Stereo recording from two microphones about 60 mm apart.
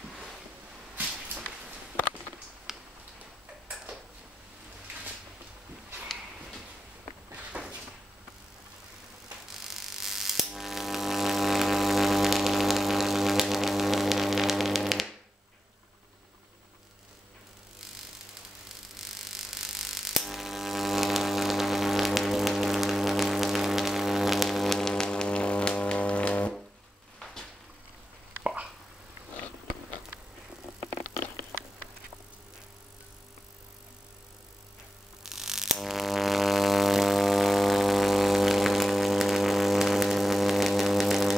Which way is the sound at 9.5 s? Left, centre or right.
Centre.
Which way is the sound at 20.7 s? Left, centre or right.
Centre.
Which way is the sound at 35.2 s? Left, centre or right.
Centre.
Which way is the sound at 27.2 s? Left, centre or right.
Centre.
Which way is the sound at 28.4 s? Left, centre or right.
Centre.